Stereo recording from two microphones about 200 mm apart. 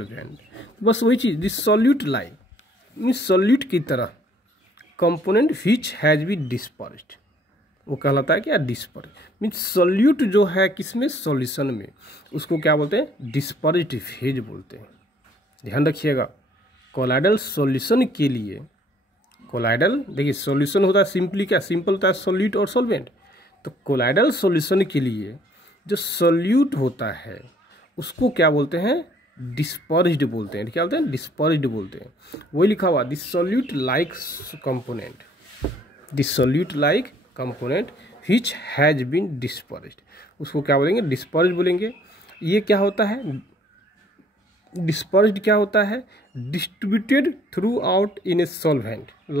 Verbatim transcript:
बस वही चीज डिसोल्यूट लाई मीन्स सॉल्यूट की तरह component which has B dispersed, वो कहलाता है क्या डिस्पर्स मीन्स सॉल्यूट जो है किसमें सॉल्यूशन में, उसको क्या बोलते हैं डिस्पर्स्ड फेज बोलते हैं। ध्यान रखिएगा कोलाइडल सॉल्यूशन के लिए कोलाइडल देखिए सॉल्यूशन होता है सिंपली क्या सिंपल होता है सॉल्यूट और सॉल्वेंट, तो कोलाइडल सॉल्यूशन के लिए जो सॉल्यूट होता है उसको क्या बोलते हैं डिस्पर्स्ड बोलते हैं। क्या बोलते हैं डिस्पर्स्ड बोलते हैं। वही लिखा हुआ डिसोल्यूट like component डिसोल्यूट like component which has been dispersed, उसको क्या बोलेंगे डिस्पर्स्ड बोलेंगे। ये क्या होता है डिस्पर्स्ड क्या होता है distributed through out in a solvent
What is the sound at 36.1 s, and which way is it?
Speech, 65° left (ahead or behind).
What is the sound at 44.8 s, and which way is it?
Speech, 60° left (ahead or behind).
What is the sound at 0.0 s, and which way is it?
Speech, 70° left (ahead or behind).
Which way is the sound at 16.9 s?
50° left (ahead or behind).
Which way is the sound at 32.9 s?
55° left (ahead or behind).